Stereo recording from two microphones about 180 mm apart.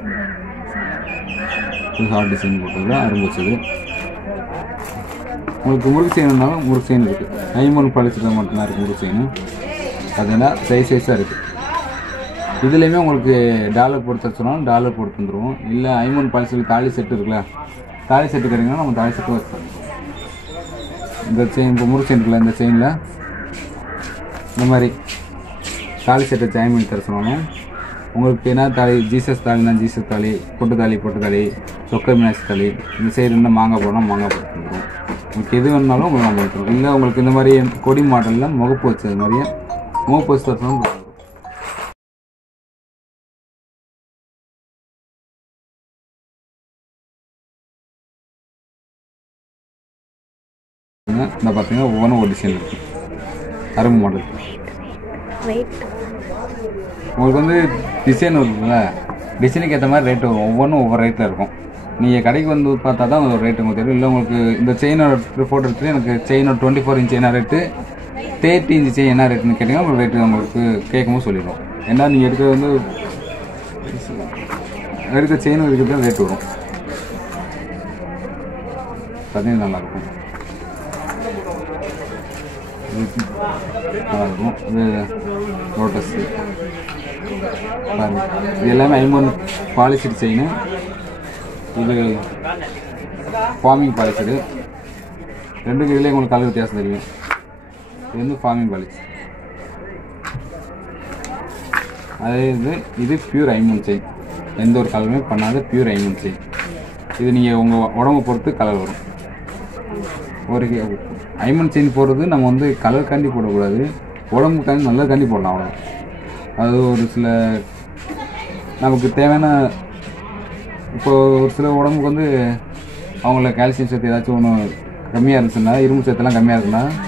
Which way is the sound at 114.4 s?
20° right (ahead or behind).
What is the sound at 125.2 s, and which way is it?
Speech, 10° right (ahead or behind).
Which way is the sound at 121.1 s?
15° right (ahead or behind).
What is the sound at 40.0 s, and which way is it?
Speech, 20° left (ahead or behind).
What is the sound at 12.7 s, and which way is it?
A man's voice, 25° left (ahead or behind).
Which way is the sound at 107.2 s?
5° right (ahead or behind).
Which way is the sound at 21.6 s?
20° left (ahead or behind).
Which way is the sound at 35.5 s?
5° left (ahead or behind).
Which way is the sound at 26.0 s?
15° left (ahead or behind).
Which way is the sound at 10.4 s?
25° left (ahead or behind).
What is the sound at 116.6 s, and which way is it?
Speech, 10° right (ahead or behind).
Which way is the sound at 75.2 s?
15° right (ahead or behind).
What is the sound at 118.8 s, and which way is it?
Speech, 15° right (ahead or behind).